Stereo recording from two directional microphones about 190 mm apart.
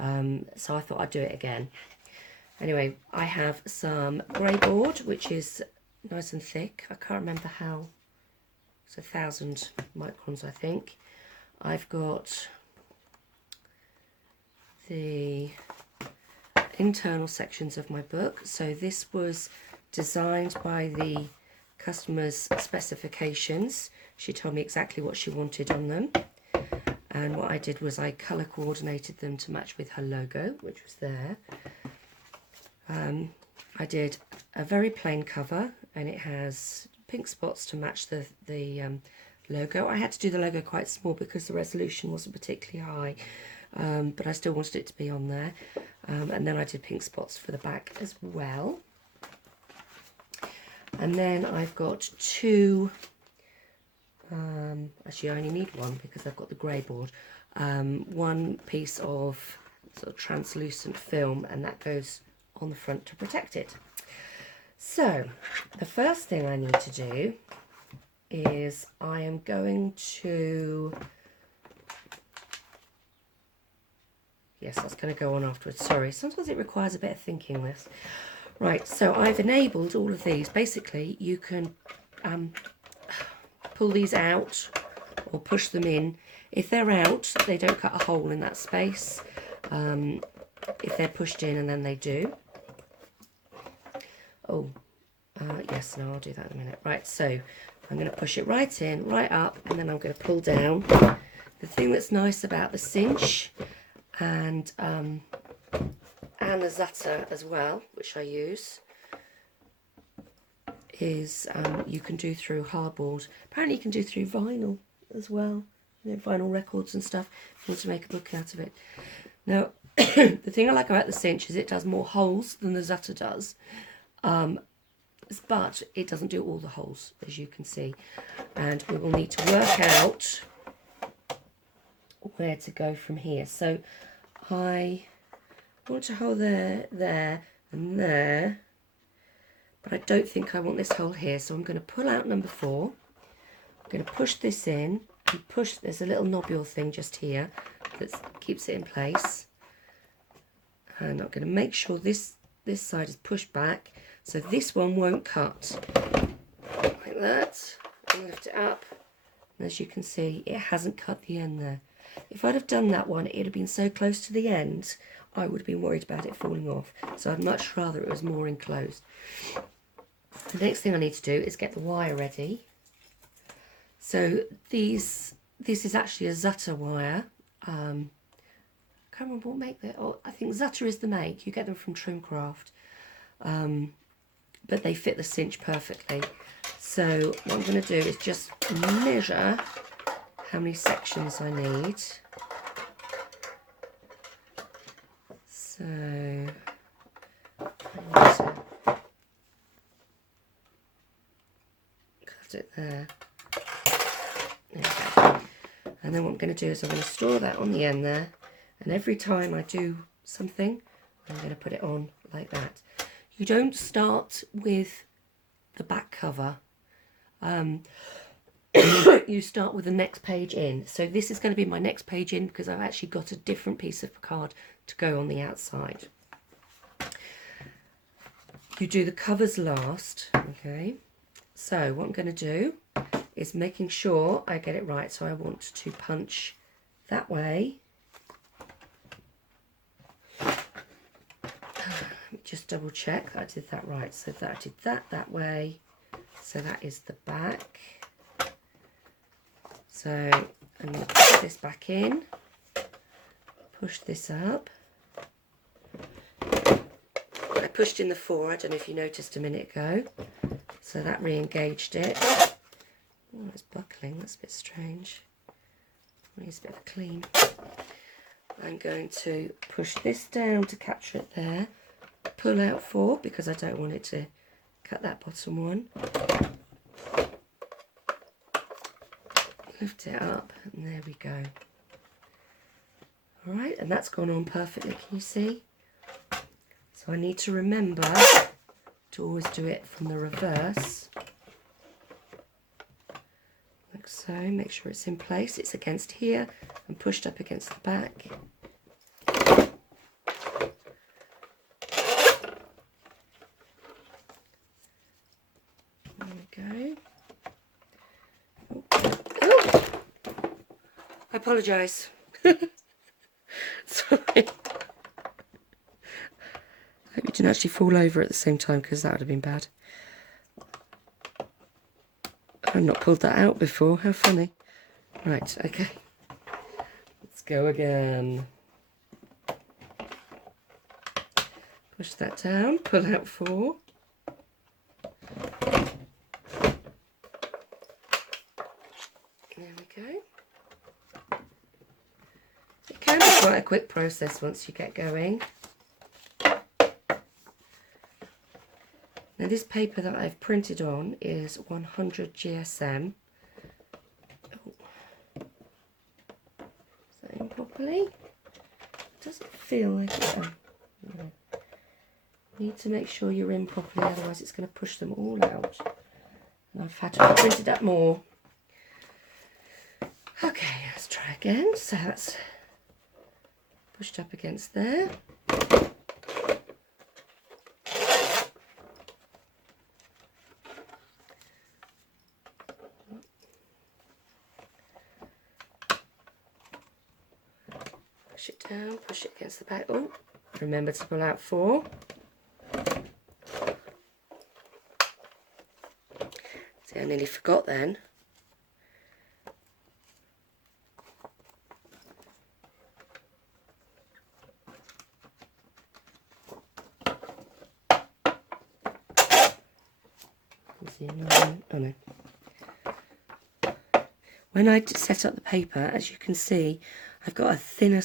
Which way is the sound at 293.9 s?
45° right (ahead or behind).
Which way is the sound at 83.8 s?
50° right (ahead or behind).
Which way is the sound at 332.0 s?
50° right (ahead or behind).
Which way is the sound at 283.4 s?
45° right (ahead or behind).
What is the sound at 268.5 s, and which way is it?
Speech, 45° right (ahead or behind).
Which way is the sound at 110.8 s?
45° right (ahead or behind).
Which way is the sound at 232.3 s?
50° right (ahead or behind).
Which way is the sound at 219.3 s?
50° right (ahead or behind).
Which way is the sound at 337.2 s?
Centre (ahead or behind).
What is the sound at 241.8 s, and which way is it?
Speech, 45° right (ahead or behind).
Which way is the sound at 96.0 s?
45° right (ahead or behind).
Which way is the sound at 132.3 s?
35° right (ahead or behind).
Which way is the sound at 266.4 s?
50° right (ahead or behind).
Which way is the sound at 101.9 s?
50° right (ahead or behind).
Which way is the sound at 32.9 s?
45° right (ahead or behind).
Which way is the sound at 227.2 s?
45° right (ahead or behind).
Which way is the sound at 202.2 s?
50° right (ahead or behind).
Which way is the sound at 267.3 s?
Centre (ahead or behind).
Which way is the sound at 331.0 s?
Centre (ahead or behind).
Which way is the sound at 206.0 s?
50° right (ahead or behind).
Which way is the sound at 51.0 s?
45° right (ahead or behind).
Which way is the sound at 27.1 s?
45° right (ahead or behind).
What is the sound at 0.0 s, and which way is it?
Speech, 45° right (ahead or behind).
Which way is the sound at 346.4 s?
5° right (ahead or behind).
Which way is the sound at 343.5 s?
50° right (ahead or behind).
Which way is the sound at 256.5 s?
Centre (ahead or behind).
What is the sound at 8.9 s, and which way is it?
Speech, 50° right (ahead or behind).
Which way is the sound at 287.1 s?
50° right (ahead or behind).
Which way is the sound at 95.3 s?
40° right (ahead or behind).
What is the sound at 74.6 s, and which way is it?
Speech, 45° right (ahead or behind).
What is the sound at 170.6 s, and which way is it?
Speech, 45° right (ahead or behind).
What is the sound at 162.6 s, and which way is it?
Speech, 40° right (ahead or behind).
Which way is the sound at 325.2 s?
55° right (ahead or behind).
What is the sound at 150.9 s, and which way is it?
Speech, 50° right (ahead or behind).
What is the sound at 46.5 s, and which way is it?
Speech, 45° right (ahead or behind).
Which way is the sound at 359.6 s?
35° right (ahead or behind).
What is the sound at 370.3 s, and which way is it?
Whispering, 50° right (ahead or behind).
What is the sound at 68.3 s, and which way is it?
Speech, 45° right (ahead or behind).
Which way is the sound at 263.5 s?
45° right (ahead or behind).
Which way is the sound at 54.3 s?
45° right (ahead or behind).